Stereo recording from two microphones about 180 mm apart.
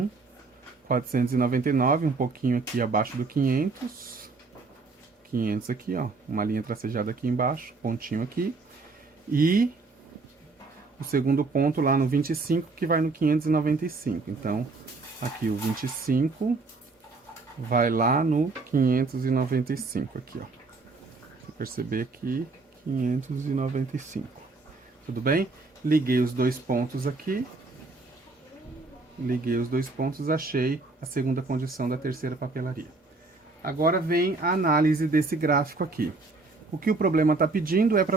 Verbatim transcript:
quatrocentos e noventa e nove, um pouquinho aqui abaixo do quinhentos. quinhentos aqui, ó, uma linha tracejada aqui embaixo, pontinho aqui. E o segundo ponto lá no vinte e cinco, que vai no quinhentos e noventa e cinco. Então, aqui o vinte e cinco vai lá no quinhentos e noventa e cinco aqui, ó. Você perceber aqui, quinhentos e noventa e cinco. Tudo bem? Liguei os dois pontos aqui. Liguei os dois pontos, achei a segunda condição da terceira papelaria. Agora vem a análise desse gráfico aqui. O que o problema está pedindo é para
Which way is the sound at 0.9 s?
50° right (ahead or behind).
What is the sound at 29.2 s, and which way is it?
Speech, 50° right (ahead or behind).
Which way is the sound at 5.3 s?
50° right (ahead or behind).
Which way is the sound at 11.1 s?
55° right (ahead or behind).